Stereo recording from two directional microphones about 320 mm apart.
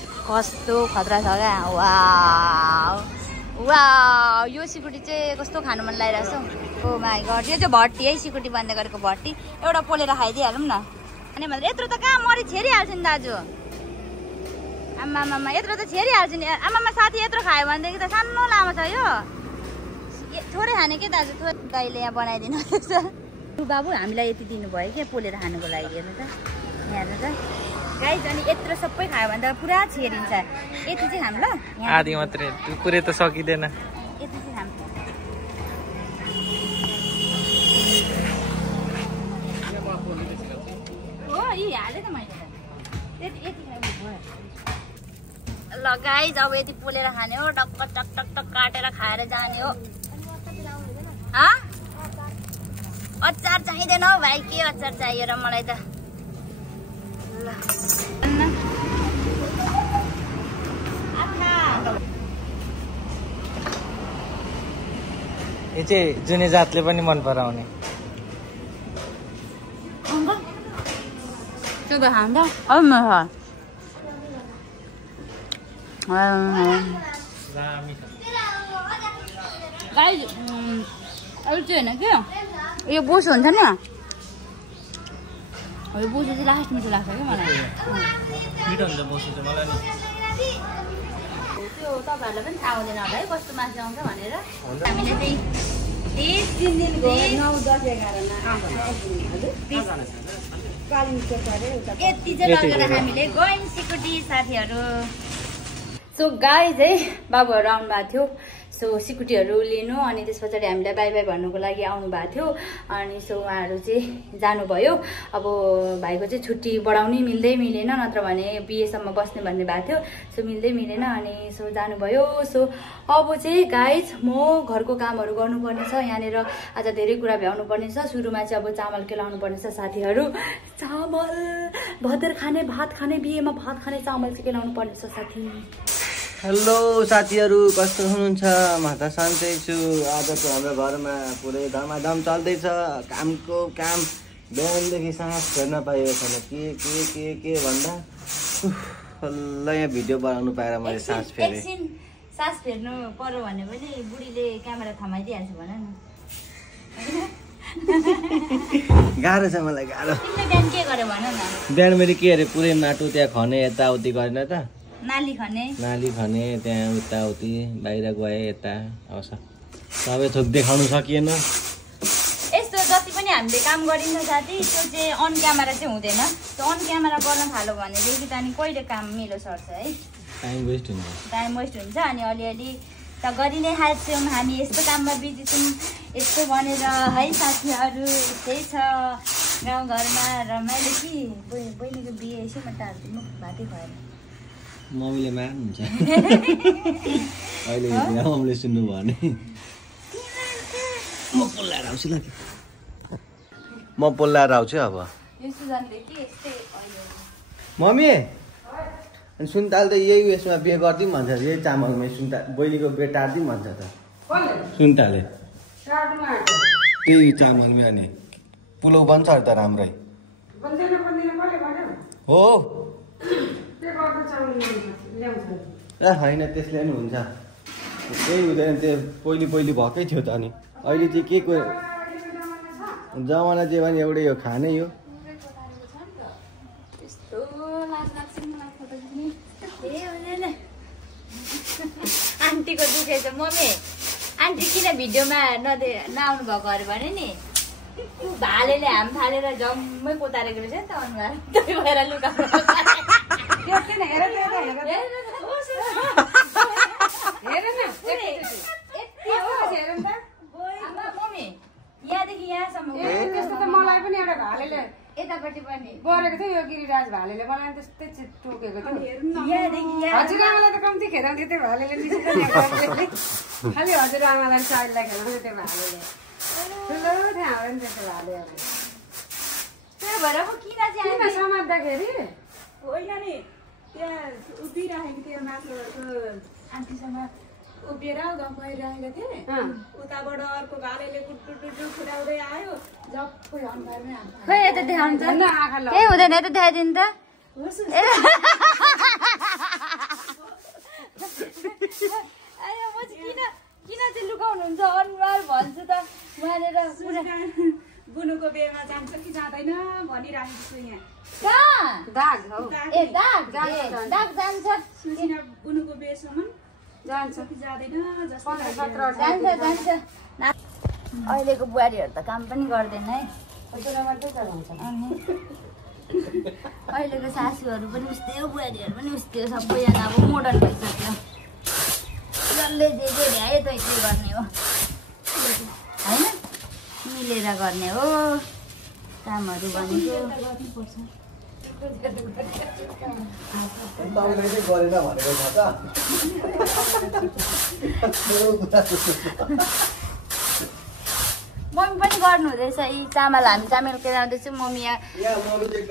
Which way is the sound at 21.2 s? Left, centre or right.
Right.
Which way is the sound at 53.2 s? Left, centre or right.
Centre.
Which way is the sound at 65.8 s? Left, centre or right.
Centre.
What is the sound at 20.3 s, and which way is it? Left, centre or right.
A child's voice, centre.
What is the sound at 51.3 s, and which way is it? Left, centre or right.
Speech, centre.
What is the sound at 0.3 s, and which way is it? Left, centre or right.
A woman's voice, centre.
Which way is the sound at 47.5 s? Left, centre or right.
Centre.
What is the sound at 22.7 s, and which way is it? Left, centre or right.
Speech, centre.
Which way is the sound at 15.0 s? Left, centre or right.
Centre.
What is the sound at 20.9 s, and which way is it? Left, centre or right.
Speech, right.